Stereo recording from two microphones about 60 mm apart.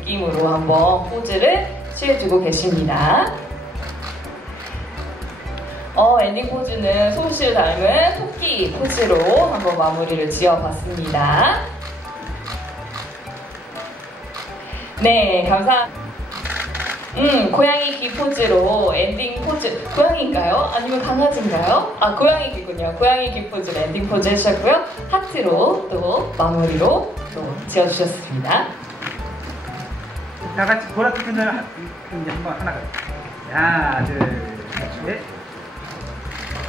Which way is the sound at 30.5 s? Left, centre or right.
Centre.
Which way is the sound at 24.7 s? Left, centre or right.
Left.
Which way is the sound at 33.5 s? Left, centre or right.
Centre.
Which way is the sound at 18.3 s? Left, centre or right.
Left.